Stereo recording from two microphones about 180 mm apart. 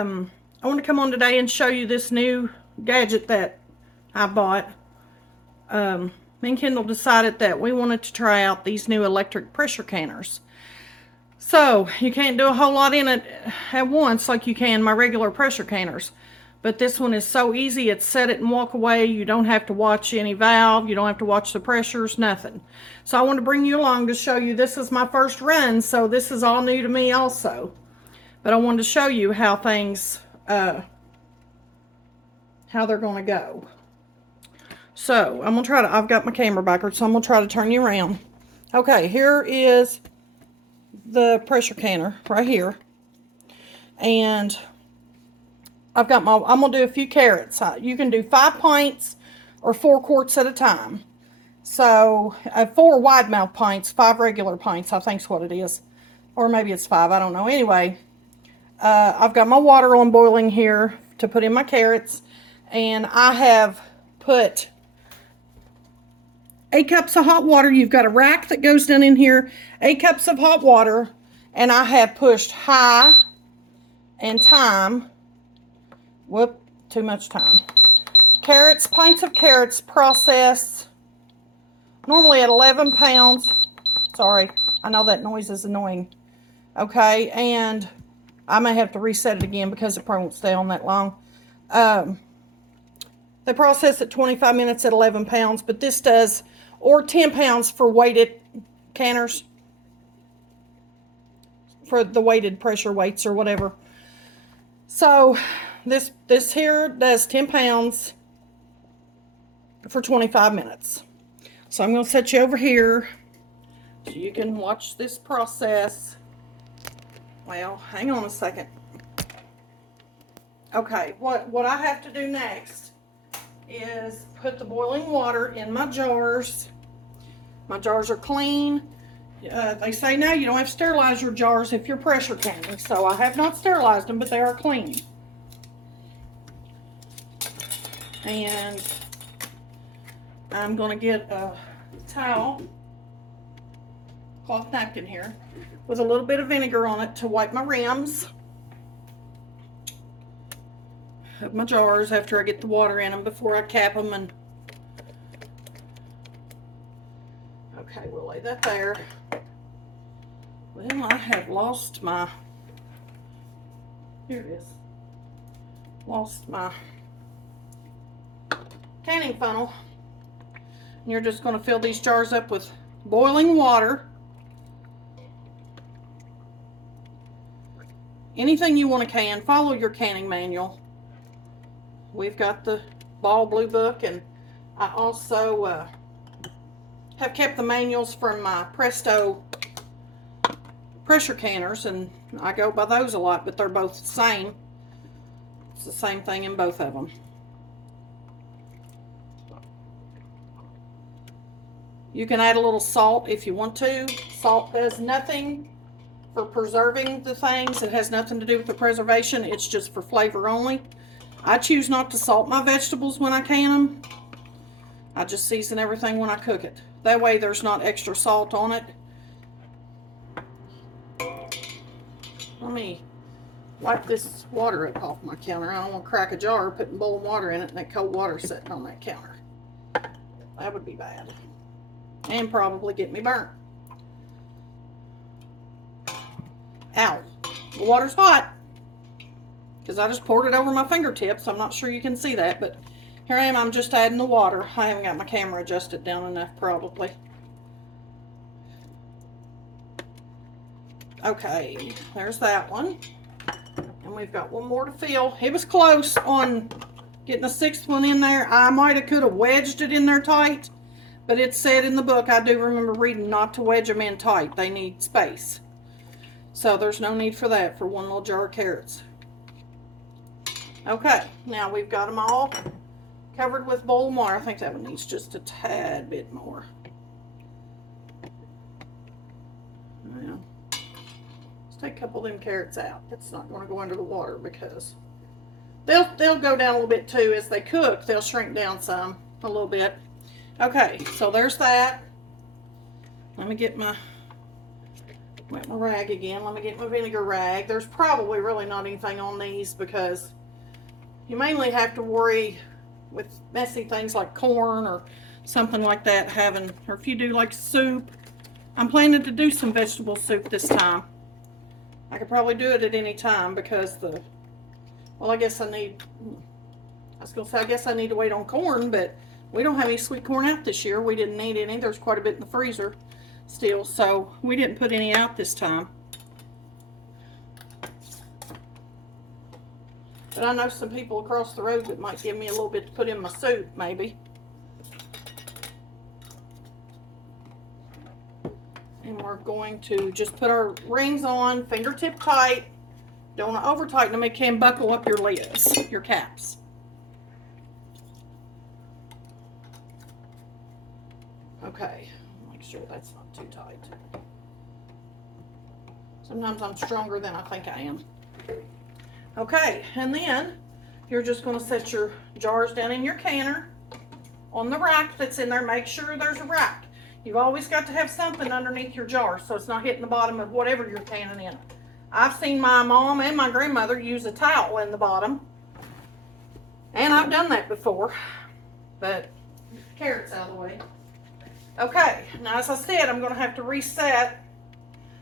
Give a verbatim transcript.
Um, I want to come on today and show you this new gadget that I bought. Um, me and Kendall decided that we wanted to try out these new electric pressure canners. So, you can't do a whole lot in it at once like you can my regular pressure canners. But this one is so easy. It's set it and walk away. You don't have to watch any valve. You don't have to watch the pressures, nothing. So I want to bring you along to show you. This is my first run, so this is all new to me also. But I wanted to show you how things, uh, how they're going to go. So, I'm going to try to, I've got my camera backwards, so I'm going to try to turn you around. Okay, here is the pressure canner right here. And I've got my, I'm going to do a few carats. You can do five pints or four quarts at a time. So, uh, four wide mouth pints, five regular pints, I think is what it is. Or maybe it's five, I don't know. Anyway, uh, I've got my water on boiling here to put in my carats. And I have put eight cups of hot water. You've got a rack that goes down in here. Eight cups of hot water. And I have pushed high and time. Whoop, too much time. Carrots, pints of carrots processed. Normally at eleven pounds. Sorry, I know that noise is annoying. Okay, and I may have to reset it again because it probably won't stay on that long. Um, they process at twenty-five minutes at eleven pounds, but this does, or ten pounds for weighted canners. For the weighted pressure weights or whatever. So, this, this here does ten pounds for twenty-five minutes. So I'm going to set you over here so you can watch this process. Well, hang on a second. Okay, what, what I have to do next is put the boiling water in my jars. My jars are clean. Uh, they say now you don't have to sterilize your jars if you're pressure canning. So I have not sterilized them, but they are clean. And I'm going to get a towel, cloth napkin here, with a little bit of vinegar on it to wipe my rims of my jars after I get the water in them before I cap them. And okay, we'll lay that there. Well, I have lost my, here it is, lost my canning funnel. And you're just going to fill these jars up with boiling water. Anything you want to can, follow your canning manual. We've got the Ball Blue Book, and I also uh, have kept the manuals from my Presto pressure canners, and I go by those a lot, but they're both the same. It's the same thing in both of them. You can add a little salt if you want to. Salt does nothing for preserving the things. It has nothing to do with the preservation. It's just for flavor only. I choose not to salt my vegetables when I can them. I just season everything when I cook it. That way there's not extra salt on it. Let me wipe this water up off my counter. I don't want to crack a jar, putting boiling water in it, and that cold water sitting on that counter. That would be bad. And probably get me burnt. Ow. The water's hot. Because I just poured it over my fingertips. I'm not sure you can see that, but here I am. I'm just adding the water. I haven't got my camera adjusted down enough, probably. Okay, there's that one. And we've got one more to fill. It was close on getting a sixth one in there. I might have could have wedged it in there tight, but it said in the book, I do remember reading, not to wedge them in tight. They need space. So there's no need for that for one little jar of carrots. Okay, now we've got them all covered with boiling water. I think that one needs just a tad bit more. Well, let's take a couple of them carrots out. It's not going to go under the water because they'll, they'll go down a little bit too. As they cook, they'll shrink down some, a little bit. Okay, so there's that. Let me get my, wet my rag again. Let me get my vinegar rag. There's probably really not anything on these because you mainly have to worry with messy things like corn or something like that having, or if you do like soup. I'm planning to do some vegetable soup this time. I could probably do it at any time because the, well, I guess I need, I was going to say, I guess I need to wait on corn, but we don't have any sweet corn out this year. We didn't need any. There's quite a bit in the freezer still, so we didn't put any out this time. But I know some people across the road that might give me a little bit to put in my soup, maybe. And we're going to just put our rings on, fingertip tight. Don't want to over tighten them. It can buckle up your lids, your caps. Okay, make sure that's not too tight. Sometimes I'm stronger than I think I am. Okay, and then you're just going to set your jars down in your canner on the rack that's in there. Make sure there's a rack. You've always got to have something underneath your jar so it's not hitting the bottom of whatever you're canning in. I've seen my mom and my grandmother use a towel in the bottom, and I've done that before, but carrots out of the way. Okay, now as I said, I'm going to have to reset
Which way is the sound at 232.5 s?
30° right (ahead or behind).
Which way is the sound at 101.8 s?
45° right (ahead or behind).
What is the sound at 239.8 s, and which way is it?
A woman's voice, 30° right (ahead or behind).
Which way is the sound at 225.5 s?
30° right (ahead or behind).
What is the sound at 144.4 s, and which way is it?
Speech, 45° right (ahead or behind).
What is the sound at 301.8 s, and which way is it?
Speech, 20° right (ahead or behind).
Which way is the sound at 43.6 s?
35° right (ahead or behind).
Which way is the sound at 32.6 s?
15° left (ahead or behind).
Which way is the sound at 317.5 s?
30° right (ahead or behind).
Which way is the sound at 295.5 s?
35° right (ahead or behind).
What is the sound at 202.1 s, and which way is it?
Speech, 35° right (ahead or behind).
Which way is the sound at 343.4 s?
20° right (ahead or behind).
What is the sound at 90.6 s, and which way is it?
Speech, 20° right (ahead or behind).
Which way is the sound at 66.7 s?
55° right (ahead or behind).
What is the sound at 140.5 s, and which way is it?
Speech, 45° right (ahead or behind).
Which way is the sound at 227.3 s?
25° right (ahead or behind).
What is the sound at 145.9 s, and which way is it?
Speech, 15° right (ahead or behind).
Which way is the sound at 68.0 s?
60° right (ahead or behind).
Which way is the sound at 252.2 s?
30° right (ahead or behind).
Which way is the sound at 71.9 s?
25° right (ahead or behind).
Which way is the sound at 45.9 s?
30° right (ahead or behind).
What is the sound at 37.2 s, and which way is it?
A woman's voice, 25° right (ahead or behind).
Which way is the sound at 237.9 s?
35° right (ahead or behind).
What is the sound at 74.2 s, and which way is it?
A woman's voice, 25° right (ahead or behind).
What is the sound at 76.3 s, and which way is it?
A woman's voice, 25° right (ahead or behind).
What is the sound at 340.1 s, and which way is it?
A woman's voice, 35° right (ahead or behind).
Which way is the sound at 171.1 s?
30° right (ahead or behind).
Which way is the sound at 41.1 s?
40° right (ahead or behind).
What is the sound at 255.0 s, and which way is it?
Speech, 30° right (ahead or behind).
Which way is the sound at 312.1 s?
35° right (ahead or behind).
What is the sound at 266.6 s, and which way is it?
Speech, 30° right (ahead or behind).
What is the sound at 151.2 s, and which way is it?
Speech, 45° right (ahead or behind).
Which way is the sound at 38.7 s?
50° right (ahead or behind).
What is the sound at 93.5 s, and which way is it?
A woman's voice, 40° right (ahead or behind).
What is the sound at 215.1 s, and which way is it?
Speech, 35° right (ahead or behind).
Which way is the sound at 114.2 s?
35° right (ahead or behind).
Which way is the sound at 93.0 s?
40° right (ahead or behind).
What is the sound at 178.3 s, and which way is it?
Speech, 30° right (ahead or behind).